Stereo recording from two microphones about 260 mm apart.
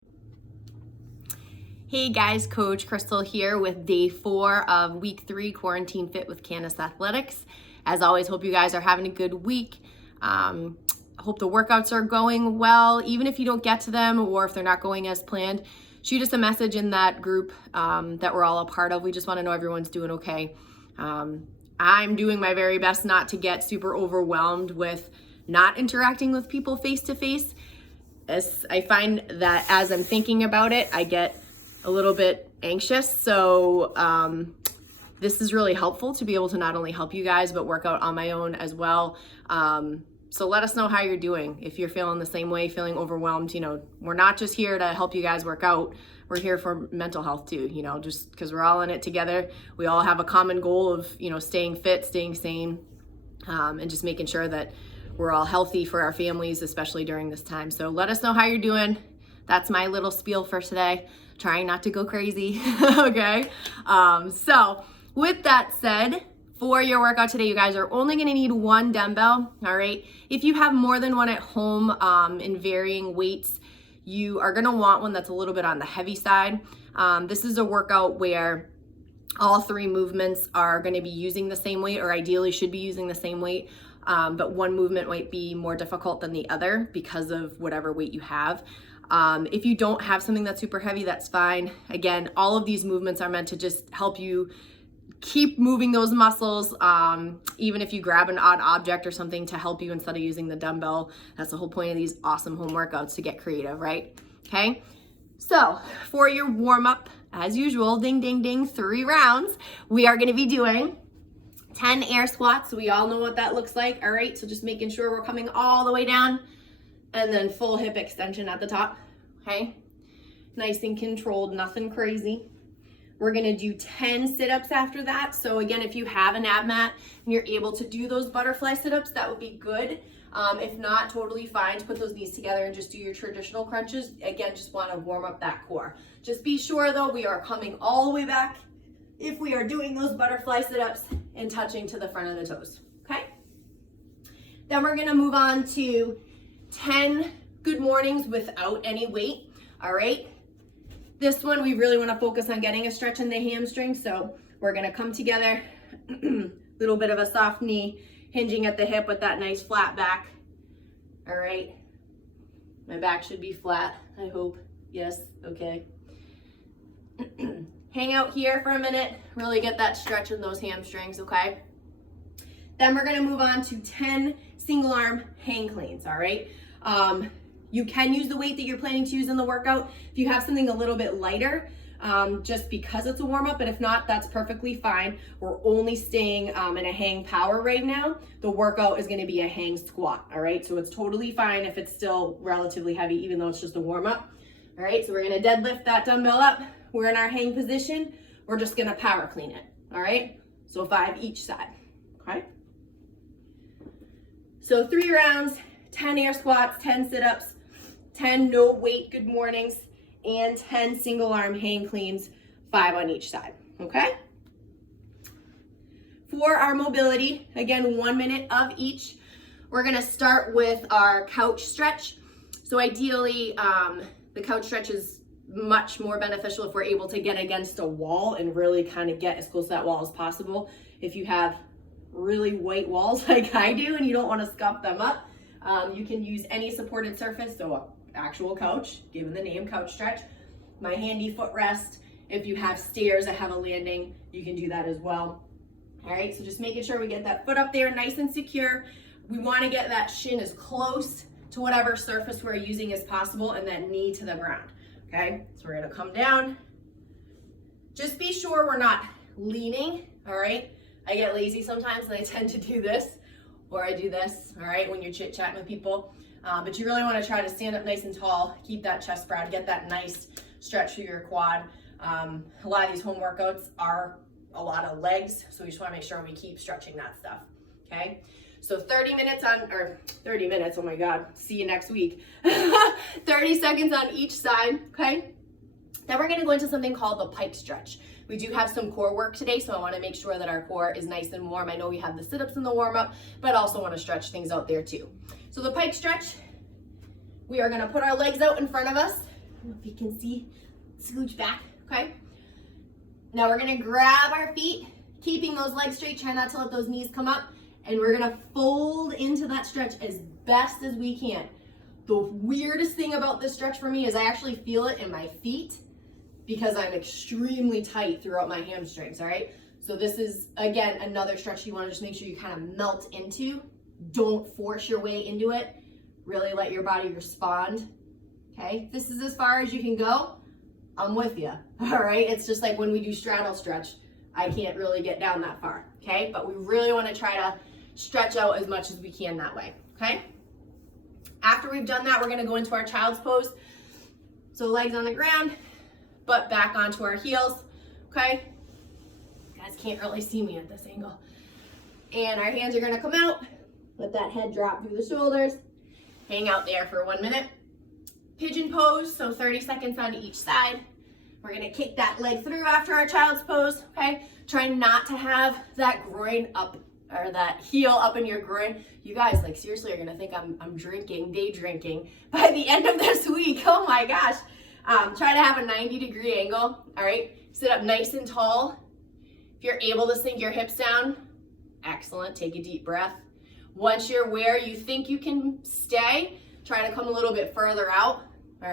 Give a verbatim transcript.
Hey guys, Coach Crystal here with day four of week three, Quarantine Fit with Candace Athletics. As always, hope you guys are having a good week. Um, hope the workouts are going well. Even if you don't get to them or if they're not going as planned, shoot us a message in that group um, that we're all a part of. We just want to know everyone's doing okay. Um, I'm doing my very best not to get super overwhelmed with not interacting with people face to face. As I find that as I'm thinking about it, I get a little bit anxious. So um, this is really helpful to be able to not only help you guys, but work out on my own as well. Um, so let us know how you're doing. If you're feeling the same way, feeling overwhelmed, you know, we're not just here to help you guys work out. We're here for mental health too, you know, just because we're all in it together. We all have a common goal of, you know, staying fit, staying sane, um, and just making sure that we're all healthy for our families, especially during this time. So let us know how you're doing. That's my little spiel for today. Trying not to go crazy, okay? Um, so with that said, for your workout today, you guys are only gonna need one dumbbell, all right? If you have more than one at home um, in varying weights, you are gonna want one that's a little bit on the heavy side. Um, this is a workout where all three movements are gonna be using the same weight, or ideally should be using the same weight. Um, but one movement might be more difficult than the other because of whatever weight you have. Um, if you don't have something that's super heavy, that's fine. Again, all of these movements are meant to just help you keep moving those muscles. Um, even if you grab an odd object or something to help you instead of using the dumbbell, that's the whole point of these awesome home workouts, to get creative, right? Okay. So for your warm up, as usual, ding, ding, ding, three rounds, we are going to be doing ten air squats. We all know what that looks like. All right. So just making sure we're coming all the way down, and then full hip extension at the top, okay? Nice and controlled, nothing crazy. We're gonna do ten sit-ups after that. So again, if you have an ab mat and you're able to do those butterfly sit-ups, that would be good. Um, if not, totally fine to put those knees together and just do your traditional crunches. Again, just wanna warm up that core. Just be sure though, we are coming all the way back if we are doing those butterfly sit-ups and touching to the front of the toes, okay? Then we're gonna move on to ten good mornings without any weight, all right? This one, we really wanna focus on getting a stretch in the hamstring, so we're gonna come together, little bit of a soft knee, hinging at the hip with that nice flat back, all right? My back should be flat, I hope. Yes, okay. Hang out here for a minute, really get that stretch in those hamstrings, okay? Then we're gonna move on to ten single arm hang cleans, all right? Um, you can use the weight that you're planning to use in the workout if you have something a little bit lighter, um, just because it's a warm up, but if not, that's perfectly fine. We're only staying um, in a hang power right now. The workout is gonna be a hang squat, all right? So it's totally fine if it's still relatively heavy, even though it's just a warm up. All right, so we're gonna deadlift that dumbbell up. We're in our hang position. We're just gonna power clean it, all right? So five each side, okay? So three rounds, ten air squats, ten sit-ups, ten no weight good mornings, and ten single arm hang cleans, five on each side, okay? For our mobility, again, one minute of each. We're gonna start with our couch stretch. So ideally, um, the couch stretch is much more beneficial if we're able to get against a wall and really kind of get as close to that wall as possible. If you have really white walls like I do and you don't wanna scuff them up, um, you can use any supported surface, so an actual couch, given the name couch stretch. My handy footrest, if you have stairs that have a landing, you can do that as well. All right, so just making sure we get that foot up there nice and secure. We wanna get that shin as close to whatever surface we're using as possible and that knee to the ground, okay? So we're gonna come down. Just be sure we're not leaning, all right? I get lazy sometimes and I tend to do this, or I do this, all right, when you're chit-chatting with people. Uh, but you really wanna try to stand up nice and tall, keep that chest proud, get that nice stretch through your quad. Um, a lot of these home workouts are a lot of legs, so we just wanna make sure we keep stretching that stuff, okay? So thirty minutes on, or thirty minutes, oh my God, see you next week. thirty seconds on each side, okay? Then we're gonna go into something called the pike stretch. We do have some core work today, so I wanna make sure that our core is nice and warm. I know we have the sit-ups in the warm-up, but I also wanna stretch things out there too. So the pike stretch, we are gonna put our legs out in front of us. I don't know if you can see, scooch back, okay? Now we're gonna grab our feet, keeping those legs straight, try not to let those knees come up, and we're gonna fold into that stretch as best as we can. The weirdest thing about this stretch for me is I actually feel it in my feet because I'm extremely tight throughout my hamstrings, all right? So this is, again, another stretch you wanna just make sure you kind of melt into. Don't force your way into it. Really let your body respond, okay? This is as far as you can go. I'm with you, all right? It's just like when we do straddle stretch, I can't really get down that far, okay? But we really wanna try to stretch out as much as we can that way, okay? After we've done that, we're gonna go into our child's pose. So legs on the ground, butt back onto our heels, okay? You guys can't really see me at this angle. And our hands are gonna come out, let that head drop through the shoulders, hang out there for one minute. Pigeon pose, so thirty seconds on each side. We're gonna kick that leg through after our child's pose, okay? Try not to have that groin up, or that heel up in your groin. You guys, like seriously, are gonna think I'm, I'm drinking, day drinking by the end of this week. Oh my gosh. Um, try to have a ninety degree angle, all right? Sit up nice and tall. If you're able to sink your hips down, excellent, take a deep breath. Once you're where you think you can stay, try to come a little bit further out.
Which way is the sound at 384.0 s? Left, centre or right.
Centre.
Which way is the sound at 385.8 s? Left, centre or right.
Centre.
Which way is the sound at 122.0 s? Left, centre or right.
Left.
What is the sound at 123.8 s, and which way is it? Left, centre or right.
Speech, centre.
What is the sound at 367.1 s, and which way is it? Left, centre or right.
A woman's voice, centre.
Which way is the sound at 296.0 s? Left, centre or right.
Centre.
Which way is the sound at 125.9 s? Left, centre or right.
Centre.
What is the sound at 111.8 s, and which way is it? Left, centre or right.
Speech, centre.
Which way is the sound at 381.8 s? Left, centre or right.
Centre.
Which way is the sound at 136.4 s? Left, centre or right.
Left.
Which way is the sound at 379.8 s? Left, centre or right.
Centre.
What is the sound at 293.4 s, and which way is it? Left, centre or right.
A woman's voice, centre.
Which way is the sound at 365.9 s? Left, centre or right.
Centre.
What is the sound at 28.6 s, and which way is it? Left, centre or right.
Speech, centre.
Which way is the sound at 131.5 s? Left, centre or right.
Centre.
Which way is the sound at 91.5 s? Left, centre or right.
Centre.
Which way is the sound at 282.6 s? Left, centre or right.
Centre.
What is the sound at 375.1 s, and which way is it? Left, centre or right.
A woman's voice, left.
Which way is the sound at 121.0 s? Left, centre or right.
Right.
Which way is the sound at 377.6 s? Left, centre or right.
Centre.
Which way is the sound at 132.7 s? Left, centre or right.
Left.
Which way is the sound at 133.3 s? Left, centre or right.
Centre.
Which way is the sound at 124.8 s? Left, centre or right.
Right.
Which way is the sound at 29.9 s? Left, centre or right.
Centre.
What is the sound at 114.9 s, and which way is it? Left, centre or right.
Speech, centre.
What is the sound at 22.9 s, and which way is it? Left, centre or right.
Speech, centre.